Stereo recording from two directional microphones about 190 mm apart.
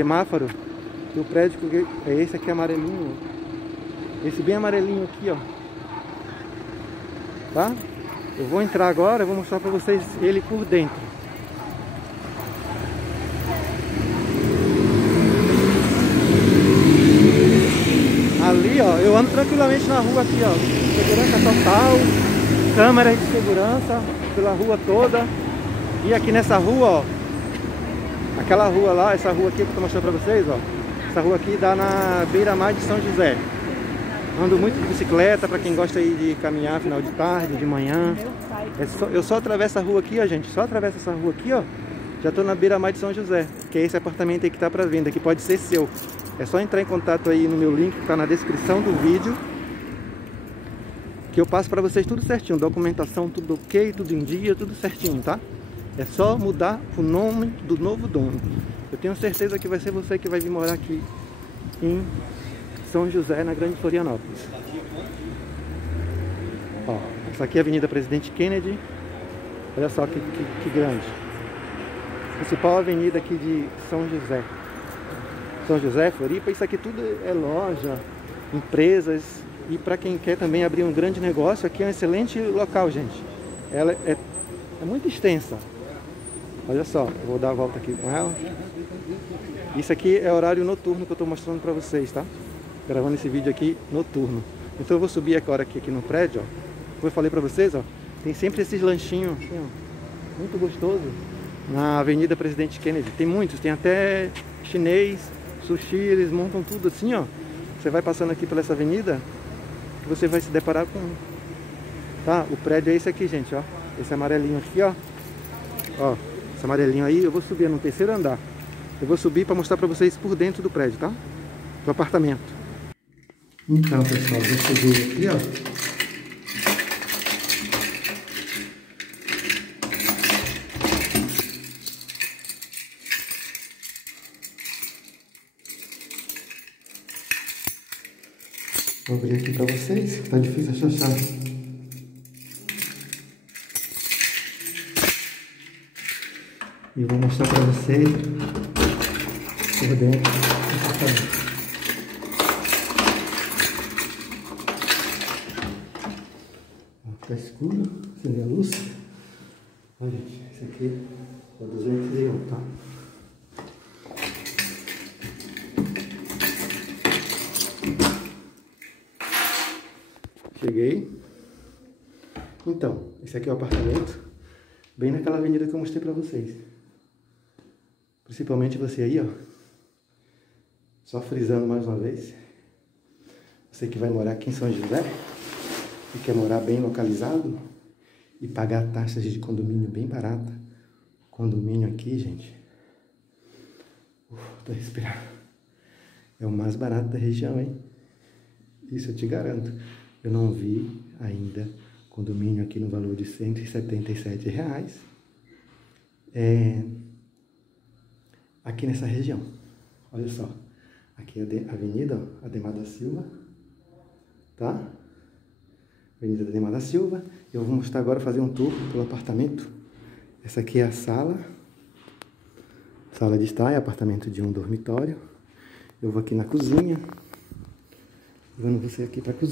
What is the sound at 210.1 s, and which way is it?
Speech, 5° left (ahead or behind).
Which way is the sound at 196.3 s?
Centre (ahead or behind).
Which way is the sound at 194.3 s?
10° right (ahead or behind).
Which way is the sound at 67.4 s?
Centre (ahead or behind).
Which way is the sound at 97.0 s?
Centre (ahead or behind).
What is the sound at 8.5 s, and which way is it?
Speech, 5° right (ahead or behind).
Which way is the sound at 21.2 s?
55° right (ahead or behind).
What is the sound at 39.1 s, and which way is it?
Speech, centre (ahead or behind).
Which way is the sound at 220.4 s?
50° left (ahead or behind).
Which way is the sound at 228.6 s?
50° right (ahead or behind).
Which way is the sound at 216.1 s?
5° left (ahead or behind).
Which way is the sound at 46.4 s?
5° right (ahead or behind).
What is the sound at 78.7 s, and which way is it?
Speech, 5° left (ahead or behind).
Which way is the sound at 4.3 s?
10° left (ahead or behind).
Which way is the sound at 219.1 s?
30° left (ahead or behind).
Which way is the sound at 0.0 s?
10° left (ahead or behind).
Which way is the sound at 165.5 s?
25° left (ahead or behind).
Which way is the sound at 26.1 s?
Centre (ahead or behind).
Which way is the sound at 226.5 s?
30° right (ahead or behind).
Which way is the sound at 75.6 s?
5° left (ahead or behind).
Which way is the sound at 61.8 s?
10° right (ahead or behind).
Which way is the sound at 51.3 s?
5° right (ahead or behind).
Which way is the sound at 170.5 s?
Centre (ahead or behind).